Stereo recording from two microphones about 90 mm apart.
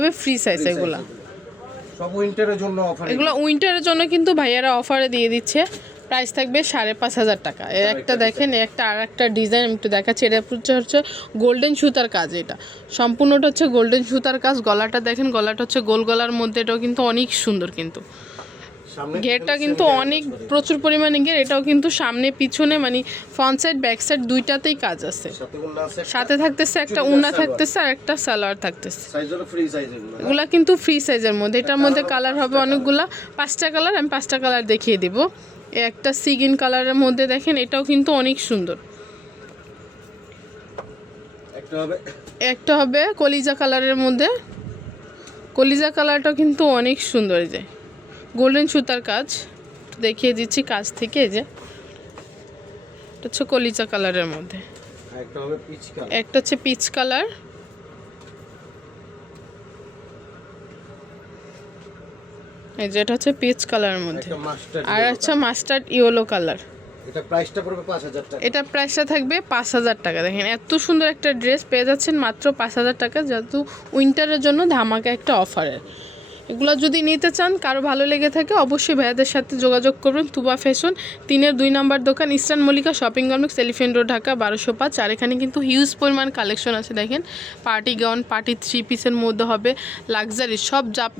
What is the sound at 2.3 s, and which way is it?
Speech, 20° right (ahead or behind).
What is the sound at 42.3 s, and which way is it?
Speech, 35° right (ahead or behind).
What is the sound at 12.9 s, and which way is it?
Speech, 90° right.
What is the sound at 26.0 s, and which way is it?
A woman's voice, 30° right (ahead or behind).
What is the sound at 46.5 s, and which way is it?
Speech, 25° right (ahead or behind).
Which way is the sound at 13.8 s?
45° right (ahead or behind).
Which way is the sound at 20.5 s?
50° right (ahead or behind).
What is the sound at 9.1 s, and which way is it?
A woman's voice, 50° right (ahead or behind).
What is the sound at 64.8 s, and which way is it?
A man's voice, 45° right (ahead or behind).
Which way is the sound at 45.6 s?
35° right (ahead or behind).